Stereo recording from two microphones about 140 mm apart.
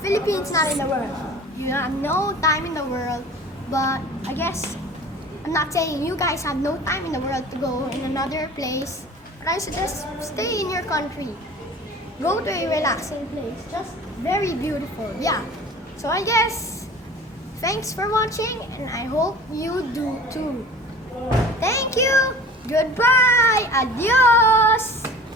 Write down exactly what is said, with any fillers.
Philippines not in the world. You have no time in the world, but I guess I'm not saying you guys have no time in the world to go in another place, but I suggest stay in your country. Go to a relaxing place, just very beautiful, yeah. So I guess, thanks for watching, and I hope you do too. Thank you, goodbye, adios!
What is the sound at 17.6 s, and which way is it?
A child's voice, 25° left (ahead or behind).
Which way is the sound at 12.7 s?
20° left (ahead or behind).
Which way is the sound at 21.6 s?
20° left (ahead or behind).